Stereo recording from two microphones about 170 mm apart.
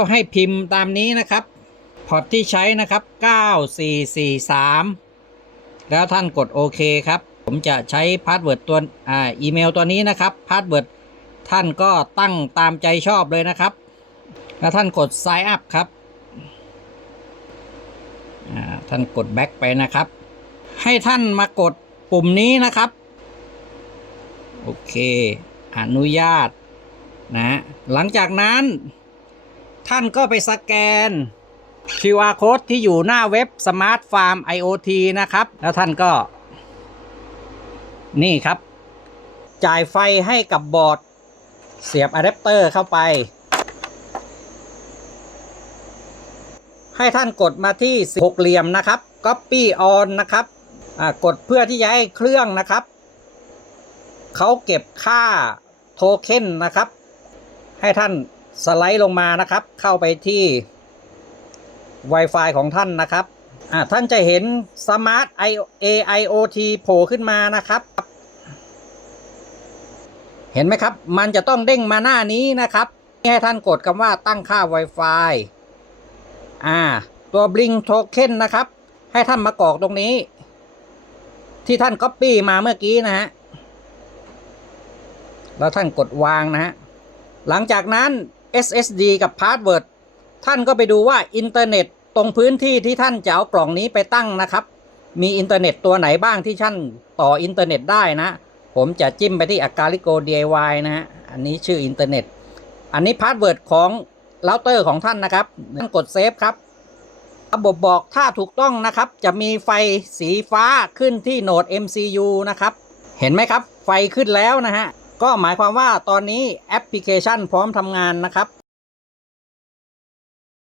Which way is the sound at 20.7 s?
40° left (ahead or behind).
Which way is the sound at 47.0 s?
25° left (ahead or behind).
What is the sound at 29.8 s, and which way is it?
Speech, 45° left (ahead or behind).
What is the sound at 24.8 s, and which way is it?
Speech, 40° left (ahead or behind).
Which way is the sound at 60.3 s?
25° left (ahead or behind).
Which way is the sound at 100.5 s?
25° left (ahead or behind).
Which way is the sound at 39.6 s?
20° left (ahead or behind).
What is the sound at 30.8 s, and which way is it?
A man's voice, 25° left (ahead or behind).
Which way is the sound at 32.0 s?
10° left (ahead or behind).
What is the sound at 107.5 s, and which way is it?
Speech, 20° left (ahead or behind).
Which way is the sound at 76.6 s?
25° left (ahead or behind).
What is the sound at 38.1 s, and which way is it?
Speech, 5° left (ahead or behind).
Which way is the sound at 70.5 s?
20° left (ahead or behind).